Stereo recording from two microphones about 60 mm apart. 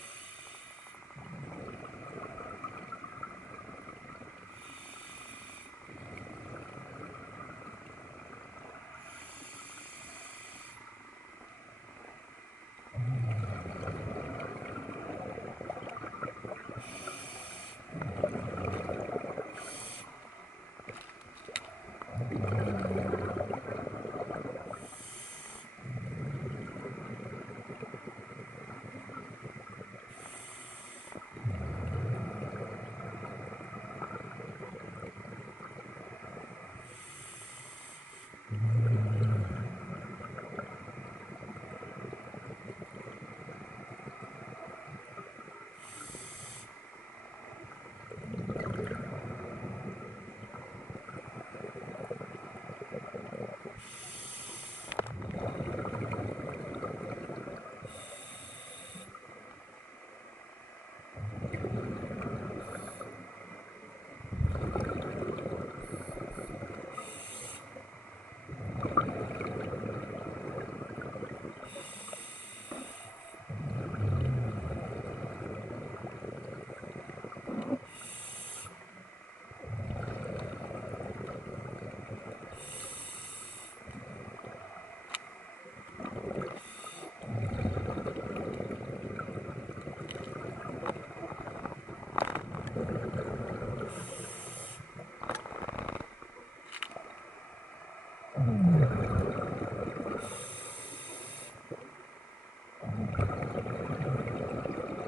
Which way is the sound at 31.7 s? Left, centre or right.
Centre.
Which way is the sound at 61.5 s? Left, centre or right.
Left.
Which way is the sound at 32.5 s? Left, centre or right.
Centre.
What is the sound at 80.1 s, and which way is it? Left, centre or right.
Boat, left.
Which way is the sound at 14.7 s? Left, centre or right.
Left.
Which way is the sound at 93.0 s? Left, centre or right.
Centre.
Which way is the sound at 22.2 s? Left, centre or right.
Left.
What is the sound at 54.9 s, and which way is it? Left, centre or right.
Boat, left.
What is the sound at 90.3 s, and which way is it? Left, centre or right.
Boat, centre.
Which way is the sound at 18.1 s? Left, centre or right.
Left.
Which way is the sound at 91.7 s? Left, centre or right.
Left.